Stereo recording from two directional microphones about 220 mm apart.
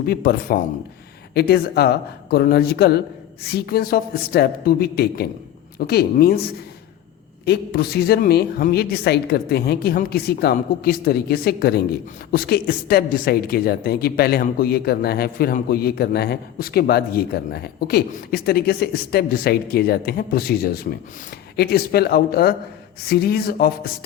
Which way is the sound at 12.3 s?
45° left (ahead or behind).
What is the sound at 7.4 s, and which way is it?
A woman's voice, 45° left (ahead or behind).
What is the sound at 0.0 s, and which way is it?
A woman's voice, 45° left (ahead or behind).